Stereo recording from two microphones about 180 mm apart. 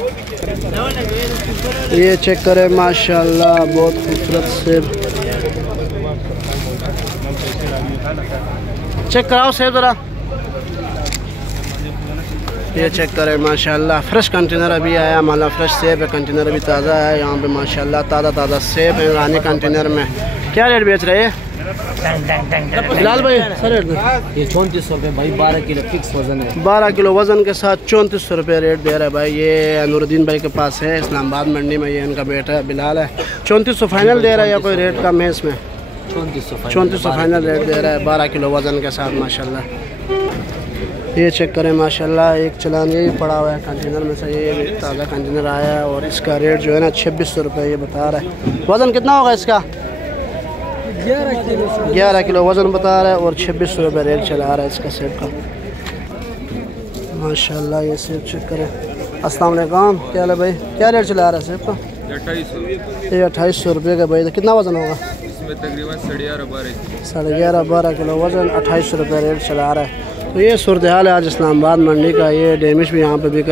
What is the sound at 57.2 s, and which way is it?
A man's voice, 15° left (ahead or behind).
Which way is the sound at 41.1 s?
10° left (ahead or behind).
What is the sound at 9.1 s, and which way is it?
Speech, 10° left (ahead or behind).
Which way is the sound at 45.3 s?
10° left (ahead or behind).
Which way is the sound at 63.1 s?
15° left (ahead or behind).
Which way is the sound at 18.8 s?
10° left (ahead or behind).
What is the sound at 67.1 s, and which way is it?
A man's voice, 20° left (ahead or behind).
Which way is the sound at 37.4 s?
25° left (ahead or behind).